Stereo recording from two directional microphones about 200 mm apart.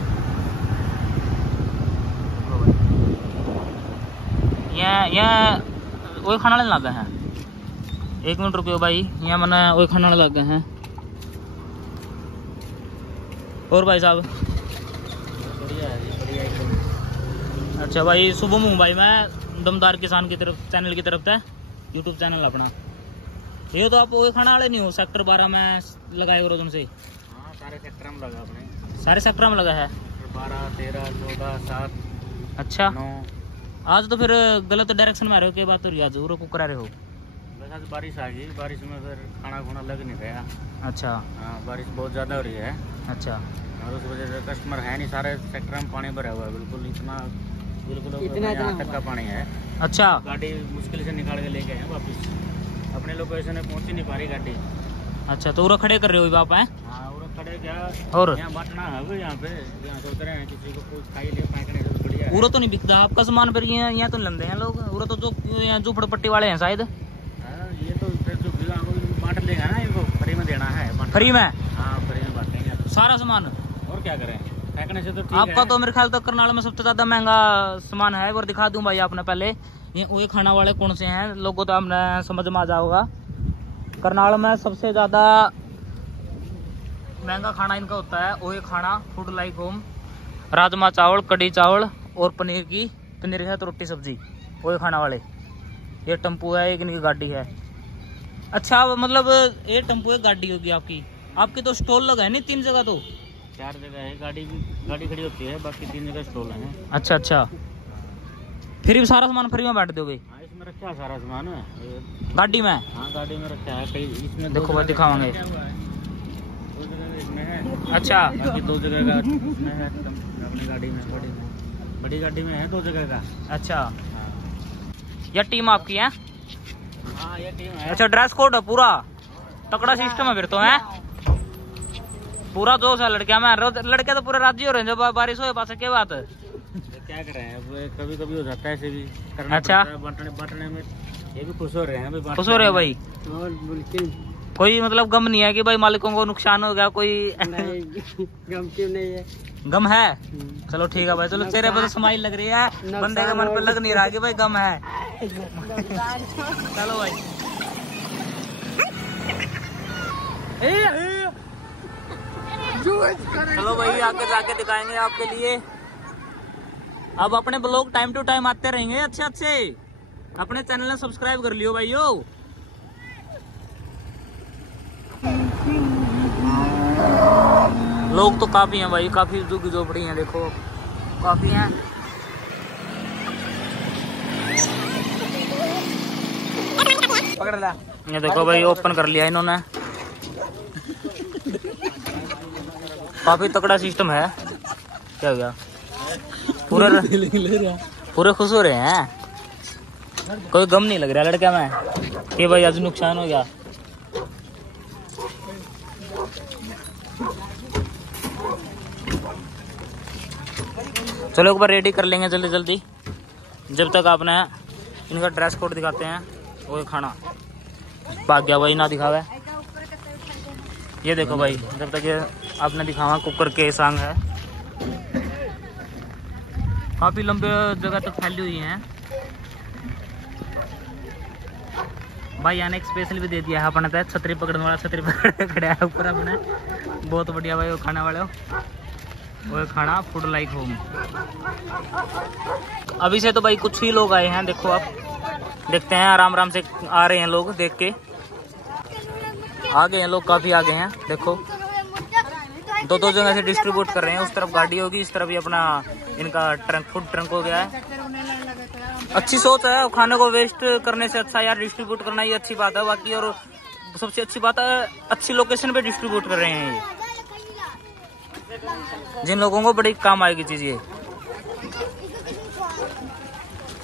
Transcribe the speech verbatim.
यहाँ यहाँ वही खाना लग गए हैं। एक मिनट रुकियो भाई, यहाँ मैंने वही खाना लग गए हैं। और भाई साहब बढ़िया है जी, बढ़िया एकदम। अच्छा भाई शुभम हूँ भाई मैं दमदार किसान की तरफ चैनल की तरफ से, यूट्यूब चैनल अपना। ये तो आप वही खाना वाले नहीं हो, सेक्टर बारह में लगाए हो तुमसे? हाँ सारे सेक्टर में लगा, अपने सारे सेक्टर में लगा है, बारह तेरह चौदह सात। अच्छा नौ। आज तो फिर गलत डायरेक्शन में आ रहे हो, क्या बात हो रही है? आज उरो को करा रहे हो? बस आज बारिश आ गई, बारिश में फिर खाना खुना लग नहीं गया। अच्छा हाँ बारिश बहुत ज़्यादा हो रही है। अच्छा और उस वजह से कस्टमर है नहीं, सारे सेक्टर में पानी भरा हुआ है बिल्कुल, इतना बिल्कुल इतना यहाँ तक का पानी है। अच्छा गाड़ी मुश्किल से निकाल के लेके आए वापस, अपने लोकेशन में पहुँच ही नहीं पा रही गाड़ी। अच्छा तो उरो खड़े कर रहे हो आप? हैं हाँ उरो खड़े क्या और यहाँ बांटना है यहाँ पे, यहाँ सोच रहे हैं किसी को कुछ खाई ले फेंकने से बढ़िया। उरो तो नहीं बिकता आपका सामान पर, यहाँ तो लंदे हैं लोग। उरो तो जो यहाँ झोपड़पट्टी वाले हैं शायद। ये तो फिर जो बांट लेगा ना, इनको फ्री में देना है। फ्री में? हाँ फ्री में बांटेंगे सारा सामान। और क्या करें, फेंकने से तो ठीक आपका है। तो मेरे ख्याल तक करनाल में सबसे ज्यादा महंगा सामान है। और दिखा दूं भाई आपने पहले ये वही खाना वाले कौन से हैं, लोगों तो आपने समझ में आ जाओगा। करनाल में सबसे ज्यादा महंगा खाना इनका होता है वही खाना, फूड लाइक होम। राजमा चावल, कड़ी चावल और पनीर की पनीर है तो रोटी सब्जी, वही खाना वाले। ये टेम्पू है, एक इनकी गाड़ी है। अच्छा मतलब ये टेम्पो एक गाड़ी होगी आपकी? आपकी तो स्टॉल लगा है नहीं तीन जगह? तो चार जगह है, गाड़ी गाड़ी खड़ी होती है, बाकी तीन जगह स्टॉल है। अच्छा अच्छा फिर भी सारा सामान फ्री में बांट दोगे? हाँ इसमें रखा है सारा सामान है गाड़ी में। हाँ गाड़ी में रखा है कई, इसमें देखो भाई दिखावांगे। इसमें है अच्छा बाकी दो जगह का इसमें है अपनी गाड़ी में, बड़ी में बड़ी गाड़ी में है दो जगह का। अच्छा यह टीम आपकी है? हाँ ये टीम है। अच्छा ड्रेस कोड है पूरा तकड़ा सिस्टम है फिर तो है पूरा जोश है लड़कियां में। लड़के तो पूरे राजी हो रहे हैं जब बारिश हो पास। क्या बात है, क्या कर रहे हैं, कभी कभी हो जाता है ऐसे भी करना। अच्छा बांटने बांटने में ये भी खुश हो रहे हैं, खुश हो रहे हो भाई? कोई मतलब गम नहीं है कि भाई मालिकों को नुकसान हो गया? कोई नहीं, गम क्यों नहीं है? गम है? चलो ठीक है भाई, चलो चेहरे पर तो स्माइल लग रही है, बंदे के मन पे लग नहीं रहा कि भाई गम है। चलो भाई चलो भाई आगे जाके दिखाएंगे आपके लिए। अब अपने ब्लॉग टाइम टू टाइम आते रहेंगे अच्छे अच्छे। अपने चैनल ने सब्सक्राइब कर लियो भाइयों। लोग तो काफी हैं भाई, काफी झुग्गी झोपड़ी हैं, देखो काफी हैं। पकड़ ला। ये देखो भाई ओपन कर लिया इन्होंने, काफी तगड़ा सिस्टम है। क्या हो गया, पूरे पूरे खुश हो रहे हैं, कोई गम नहीं लग रहा लड़के में कि भाई आज नुकसान हो गया। चलो एक बार रेडी कर लेंगे जल्दी जल्दी, जब तक आपने इनका ड्रेस कोड दिखाते हैं। वो खाना भाग गया भाई ना दिखावे। ये देखो भाई, जब तक ये आपने दिखावा कुकर के सांग है, काफी लंबे जगह तक फैली हुई हैं भाई। यानी एक स्पेशल भी दे दिया है अपने तक, छतरी पकड़ने वाला छतरी पकड़ खड़े है ऊपर अपने, बहुत बढ़िया भाई। वो खाने वाले हो वो खाना फूड लाइक होम। अभी से तो भाई कुछ ही लोग आए हैं, देखो आप देखते हैं, आराम आराम से आ रहे हैं लोग, देख के आ गए हैं लोग, काफी आगे हैं। देखो दो दो जगह से डिस्ट्रीब्यूट कर रहे हैं, उस तरफ गाड़ी होगी, इस तरफ भी अपना इनका ट्रंक फूड ट्रंक हो गया है। अच्छी सोच है, खाने को वेस्ट करने से अच्छा यार डिस्ट्रीब्यूट करना, ये अच्छी बात है। बाकी और सबसे अच्छी बात है, अच्छी लोकेशन पे डिस्ट्रीब्यूट कर रहे हैं ये, जिन लोगों को बड़ी काम आएगी चीज ये।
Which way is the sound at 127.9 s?
10° left (ahead or behind).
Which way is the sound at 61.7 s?
60° left (ahead or behind).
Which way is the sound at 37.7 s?
Centre (ahead or behind).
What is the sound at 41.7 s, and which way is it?
Speech, 5° left (ahead or behind).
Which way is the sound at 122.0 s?
45° left (ahead or behind).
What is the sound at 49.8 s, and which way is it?
Speech, 20° left (ahead or behind).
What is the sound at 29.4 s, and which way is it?
Speech, 35° left (ahead or behind).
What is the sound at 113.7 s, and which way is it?
Speech, 40° left (ahead or behind).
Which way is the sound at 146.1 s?
10° left (ahead or behind).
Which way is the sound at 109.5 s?
20° left (ahead or behind).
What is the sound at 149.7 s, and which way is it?
A man's voice, 20° left (ahead or behind).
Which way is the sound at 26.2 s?
50° left (ahead or behind).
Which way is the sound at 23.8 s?
45° left (ahead or behind).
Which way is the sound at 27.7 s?
10° left (ahead or behind).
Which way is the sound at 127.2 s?
Centre (ahead or behind).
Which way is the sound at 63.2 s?
20° left (ahead or behind).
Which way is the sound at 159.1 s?
10° right (ahead or behind).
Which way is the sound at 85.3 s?
Centre (ahead or behind).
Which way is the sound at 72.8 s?
30° left (ahead or behind).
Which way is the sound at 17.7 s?
25° left (ahead or behind).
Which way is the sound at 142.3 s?
10° left (ahead or behind).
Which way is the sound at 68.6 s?
5° left (ahead or behind).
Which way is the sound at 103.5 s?
5° left (ahead or behind).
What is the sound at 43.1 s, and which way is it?
Speech, 15° left (ahead or behind).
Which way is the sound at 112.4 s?
20° left (ahead or behind).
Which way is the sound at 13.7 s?
30° left (ahead or behind).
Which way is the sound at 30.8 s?
Centre (ahead or behind).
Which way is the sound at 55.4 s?
25° left (ahead or behind).